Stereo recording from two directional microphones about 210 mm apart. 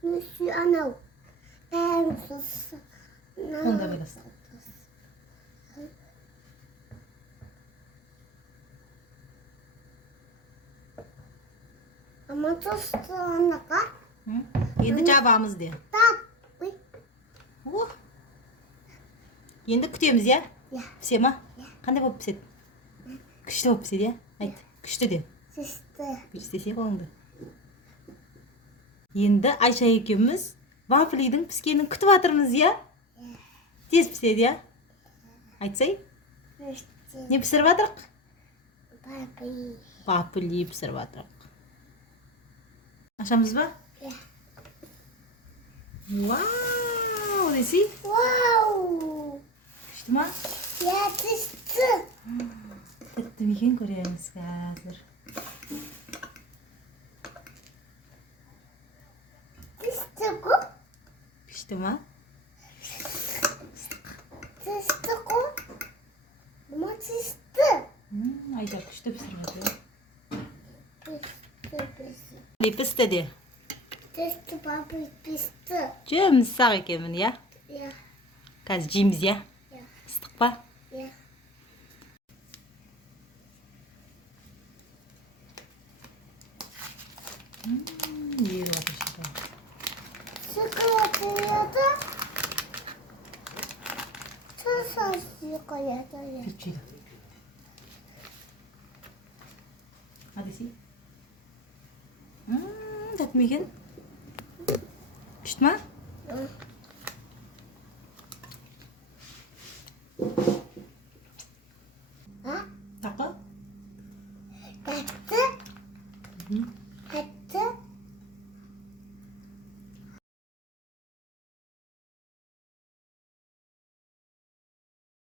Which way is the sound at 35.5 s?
30° left (ahead or behind).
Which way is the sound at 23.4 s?
35° left (ahead or behind).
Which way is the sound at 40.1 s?
30° left (ahead or behind).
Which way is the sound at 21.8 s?
35° left (ahead or behind).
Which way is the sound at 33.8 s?
30° left (ahead or behind).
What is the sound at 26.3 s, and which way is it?
Speech, 30° left (ahead or behind).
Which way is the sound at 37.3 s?
35° left (ahead or behind).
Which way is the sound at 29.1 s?
30° left (ahead or behind).